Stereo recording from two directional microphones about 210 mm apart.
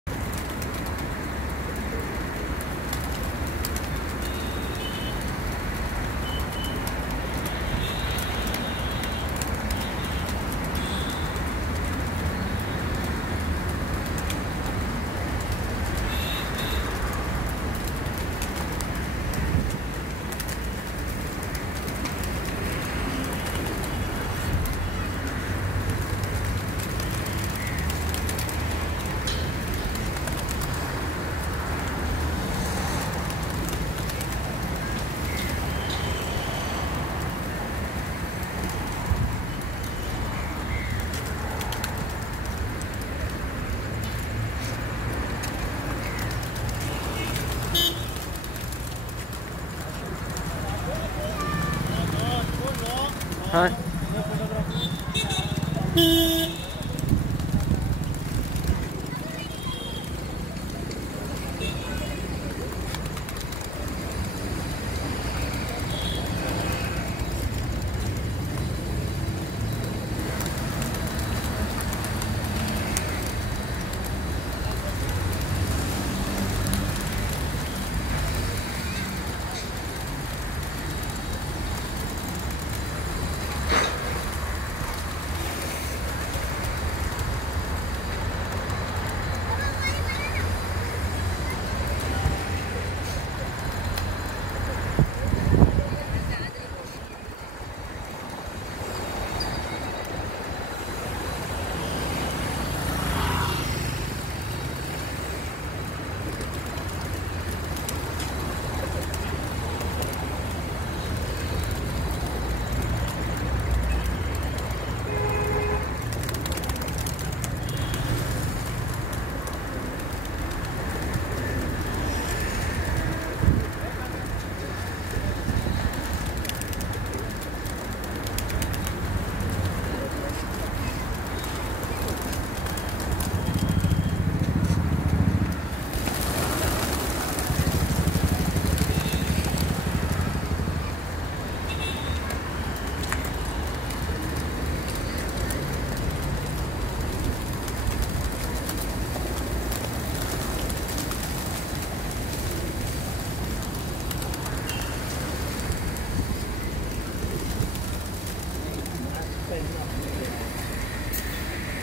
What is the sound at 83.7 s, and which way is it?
Vehicle, 50° left (ahead or behind).